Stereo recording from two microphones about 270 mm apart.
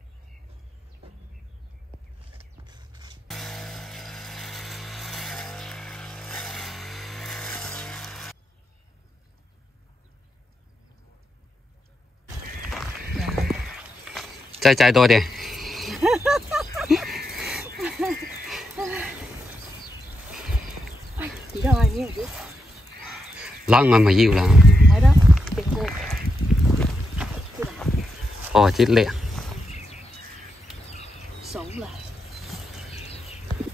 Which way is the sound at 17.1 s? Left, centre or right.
Centre.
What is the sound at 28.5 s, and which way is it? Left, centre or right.
Speech, centre.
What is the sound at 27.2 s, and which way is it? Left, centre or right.
Clip-clop, centre.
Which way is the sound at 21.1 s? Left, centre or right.
Centre.